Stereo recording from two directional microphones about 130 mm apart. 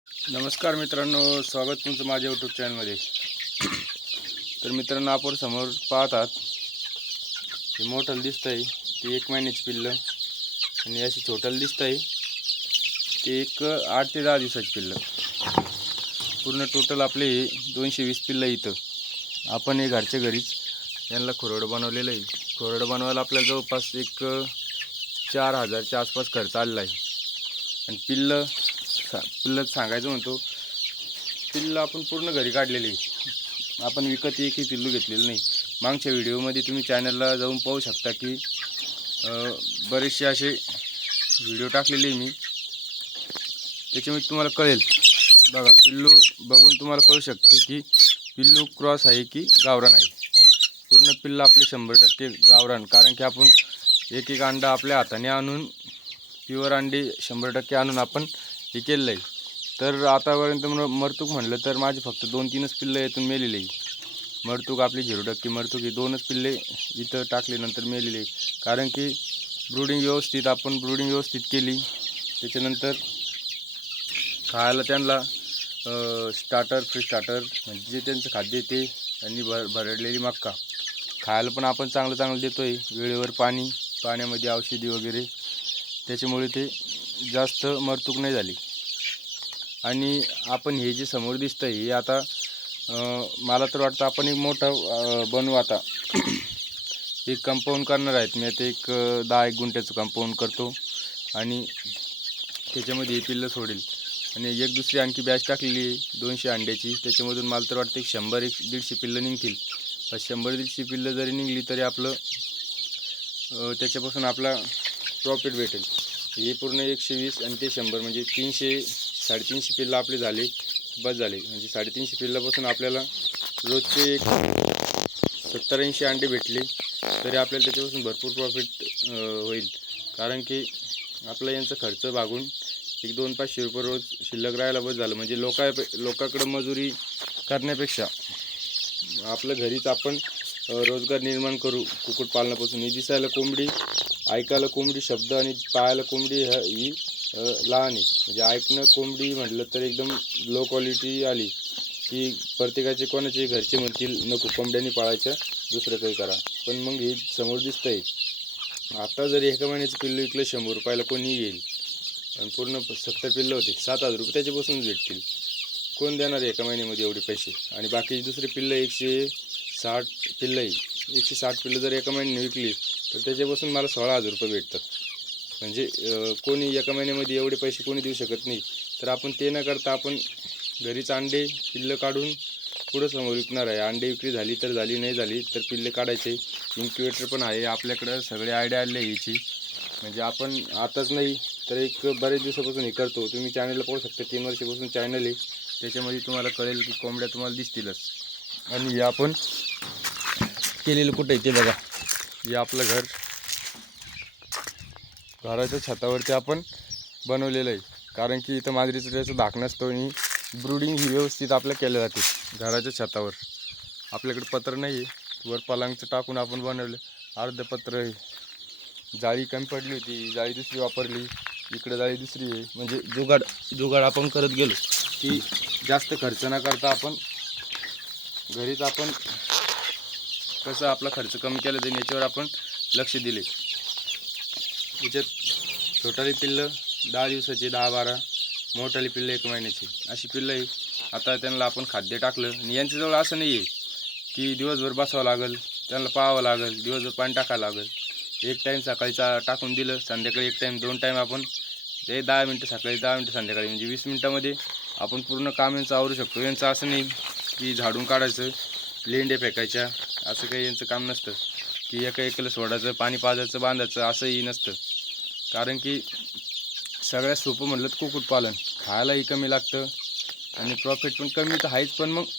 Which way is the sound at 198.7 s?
10° right (ahead or behind).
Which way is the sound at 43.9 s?
Centre (ahead or behind).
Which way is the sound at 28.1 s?
5° left (ahead or behind).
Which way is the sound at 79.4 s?
5° right (ahead or behind).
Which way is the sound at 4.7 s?
5° right (ahead or behind).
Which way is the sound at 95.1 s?
15° left (ahead or behind).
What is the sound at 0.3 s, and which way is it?
Speech, centre (ahead or behind).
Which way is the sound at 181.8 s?
5° right (ahead or behind).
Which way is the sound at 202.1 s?
15° right (ahead or behind).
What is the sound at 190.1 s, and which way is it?
Speech, 25° right (ahead or behind).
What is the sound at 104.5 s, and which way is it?
Speech, 5° left (ahead or behind).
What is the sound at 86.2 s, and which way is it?
Speech, 5° right (ahead or behind).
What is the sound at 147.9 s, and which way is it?
Speech, centre (ahead or behind).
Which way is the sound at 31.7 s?
Centre (ahead or behind).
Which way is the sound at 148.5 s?
10° right (ahead or behind).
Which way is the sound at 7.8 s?
5° right (ahead or behind).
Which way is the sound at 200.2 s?
Centre (ahead or behind).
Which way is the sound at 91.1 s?
5° right (ahead or behind).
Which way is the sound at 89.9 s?
5° right (ahead or behind).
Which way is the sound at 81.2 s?
Centre (ahead or behind).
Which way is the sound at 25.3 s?
5° left (ahead or behind).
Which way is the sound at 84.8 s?
20° left (ahead or behind).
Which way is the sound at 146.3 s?
5° right (ahead or behind).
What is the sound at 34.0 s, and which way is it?
Speech, 15° left (ahead or behind).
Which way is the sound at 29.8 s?
5° left (ahead or behind).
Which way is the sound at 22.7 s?
5° right (ahead or behind).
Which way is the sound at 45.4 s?
20° left (ahead or behind).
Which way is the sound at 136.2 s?
5° right (ahead or behind).